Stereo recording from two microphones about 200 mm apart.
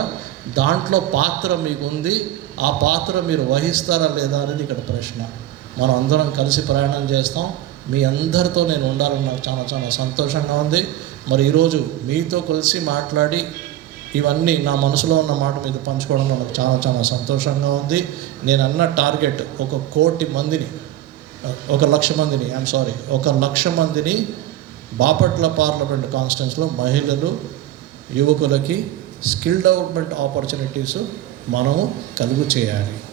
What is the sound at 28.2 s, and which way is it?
A man's voice, 45° right (ahead or behind).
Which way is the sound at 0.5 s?
45° right (ahead or behind).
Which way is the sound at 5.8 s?
50° right (ahead or behind).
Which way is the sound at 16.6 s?
45° right (ahead or behind).